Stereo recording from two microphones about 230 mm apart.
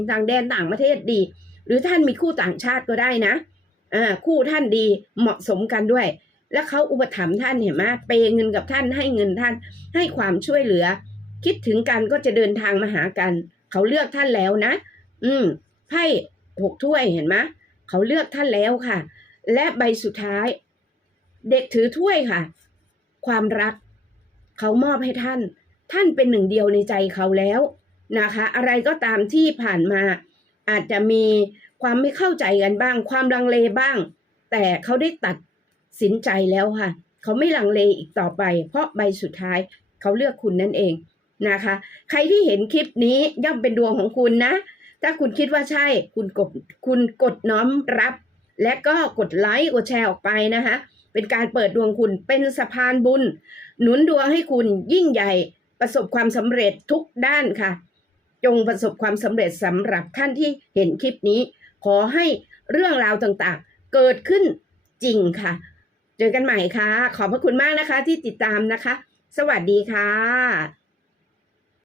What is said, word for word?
ต่างแดนต่างประเทศดีหรือท่านมีคู่ต่างชาติก็ได้นะอ่าคู่ท่านดีเหมาะสมกันด้วยแล้วเขาอุปถัมภ์ท่านเห็นไหมเปย์เงินกับท่านให้เงินท่านให้ความช่วยเหลือคิดถึงกันก็จะเดินทางมาหากันเขาเลือกท่านแล้วนะอืมไพ่หกถ้วยเห็นไหมเขาเลือกท่านแล้วค่ะและใบสุดท้ายเด็กถือถ้วยค่ะความรักเขามอบให้ท่านท่านเป็นหนึ่งเดียวในใจเขาแล้วนะคะอะไรก็ตามที่ผ่านมาอาจจะมีความไม่เข้าใจกันบ้างความลังเลบ้างแต่เขาได้ตัดสินใจแล้วค่ะเขาไม่ลังเลอีกต่อไปเพราะใบสุดท้ายเขาเลือกคุณนั่นเองนะคะใครที่เห็นคลิปนี้ย่อมเป็นดวงของคุณนะถ้าคุณคิดว่าใช่คุณกดคุณกดน้อมรับและก็กดไลค์กดแชร์ออกไปนะคะเป็นการเปิดดวงคุณเป็นสะพานบุญหนุนดวงให้คุณยิ่งใหญ่ประสบความสำเร็จทุกด้านค่ะจงประสบความสำเร็จสำหรับท่านที่เห็นคลิปนี้ขอให้เรื่องราวต่างๆเกิดขึ้นจริงค่ะเจอกันใหม่ค่ะขอบพระคุณมากนะคะที่ติดตามนะคะสวัสดีค่ะ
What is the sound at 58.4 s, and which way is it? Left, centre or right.
A woman's voice, left.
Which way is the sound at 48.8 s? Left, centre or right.
Left.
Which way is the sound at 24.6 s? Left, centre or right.
Left.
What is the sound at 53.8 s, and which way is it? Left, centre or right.
A woman's voice, left.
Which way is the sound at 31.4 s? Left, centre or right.
Left.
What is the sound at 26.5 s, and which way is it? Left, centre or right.
A woman's voice, left.